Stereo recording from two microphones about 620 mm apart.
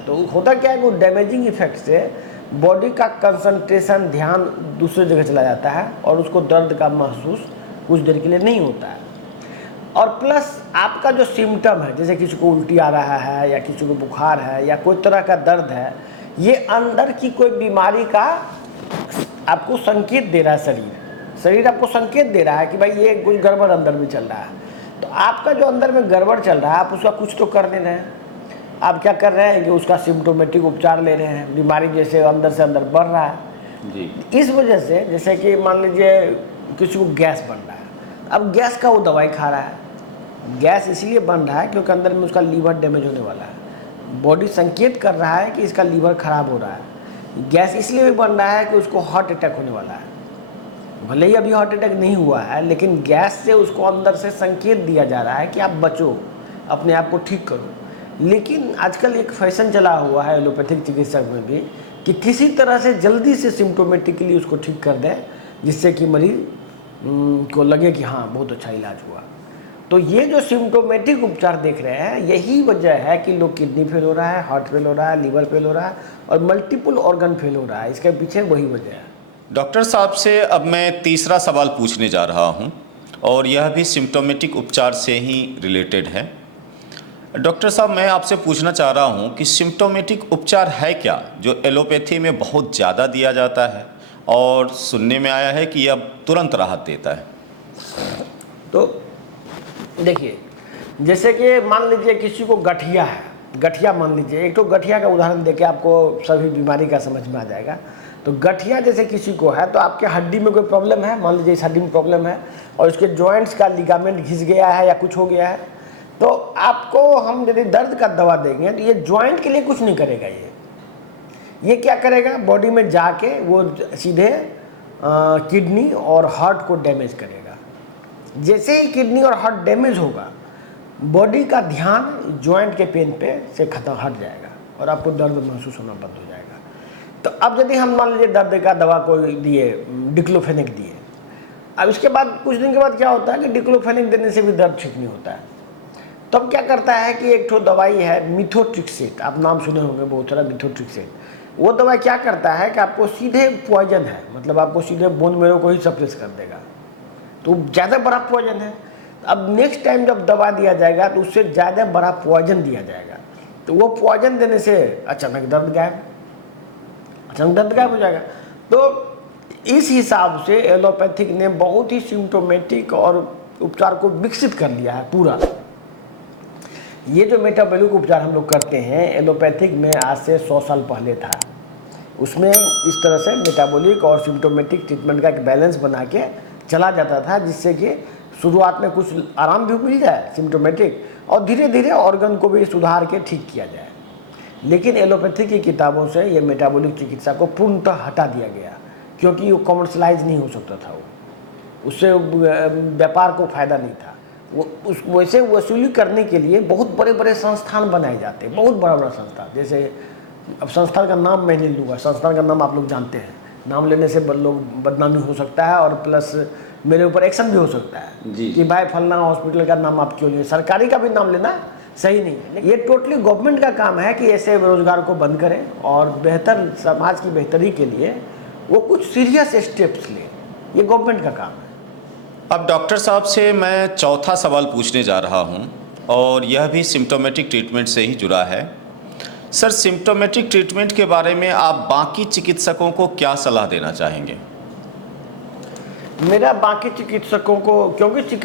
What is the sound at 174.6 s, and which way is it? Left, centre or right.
Speech, left.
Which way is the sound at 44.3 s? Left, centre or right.
Left.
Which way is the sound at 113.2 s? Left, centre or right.
Left.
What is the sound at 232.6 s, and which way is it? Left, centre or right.
A man's voice, right.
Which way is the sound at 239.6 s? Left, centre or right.
Right.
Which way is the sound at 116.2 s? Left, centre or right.
Left.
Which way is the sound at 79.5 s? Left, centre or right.
Right.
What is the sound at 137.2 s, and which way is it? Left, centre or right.
A man's voice, left.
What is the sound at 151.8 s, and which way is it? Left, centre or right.
A man's voice, left.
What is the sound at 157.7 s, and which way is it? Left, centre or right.
A man's voice, left.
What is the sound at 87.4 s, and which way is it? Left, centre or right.
Speech, right.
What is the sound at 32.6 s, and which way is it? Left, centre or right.
A man's voice, left.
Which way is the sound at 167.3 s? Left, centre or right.
Left.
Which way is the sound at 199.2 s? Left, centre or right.
Left.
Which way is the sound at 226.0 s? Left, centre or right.
Left.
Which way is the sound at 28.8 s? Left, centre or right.
Left.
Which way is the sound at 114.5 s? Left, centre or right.
Left.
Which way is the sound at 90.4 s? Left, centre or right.
Right.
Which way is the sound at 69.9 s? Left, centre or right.
Left.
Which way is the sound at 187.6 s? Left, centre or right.
Left.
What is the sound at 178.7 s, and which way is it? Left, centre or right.
A woman's voice, left.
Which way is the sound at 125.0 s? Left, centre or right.
Left.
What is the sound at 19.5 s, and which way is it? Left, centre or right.
A man's voice, left.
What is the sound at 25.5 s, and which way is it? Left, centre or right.
A man's voice, left.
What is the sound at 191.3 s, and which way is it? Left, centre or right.
A man's voice, left.